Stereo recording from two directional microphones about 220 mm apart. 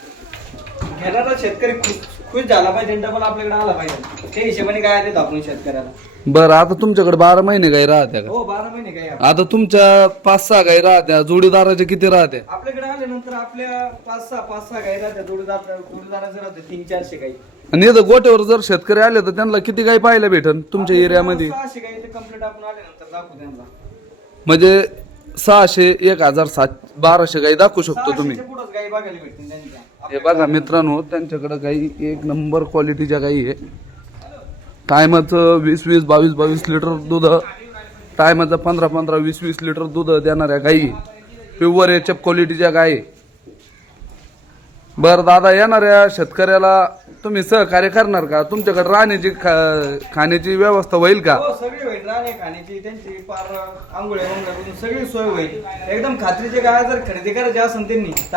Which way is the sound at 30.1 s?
Centre (ahead or behind).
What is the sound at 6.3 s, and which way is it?
A man's voice, 10° right (ahead or behind).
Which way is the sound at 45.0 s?
5° right (ahead or behind).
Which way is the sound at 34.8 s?
15° right (ahead or behind).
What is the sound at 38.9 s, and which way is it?
A man's voice, 10° right (ahead or behind).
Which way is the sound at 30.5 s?
15° right (ahead or behind).